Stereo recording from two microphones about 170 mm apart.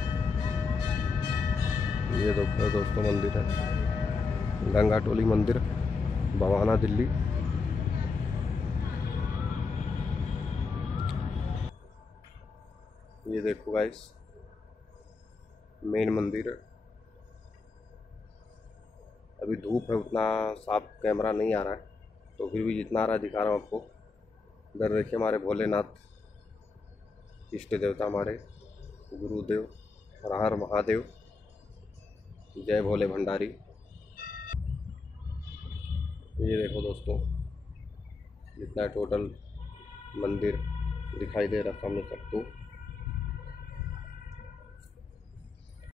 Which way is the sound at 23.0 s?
10° left (ahead or behind).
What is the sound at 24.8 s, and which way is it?
Speech, 10° left (ahead or behind).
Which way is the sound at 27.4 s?
5° left (ahead or behind).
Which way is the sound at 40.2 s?
5° left (ahead or behind).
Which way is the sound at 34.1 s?
55° left (ahead or behind).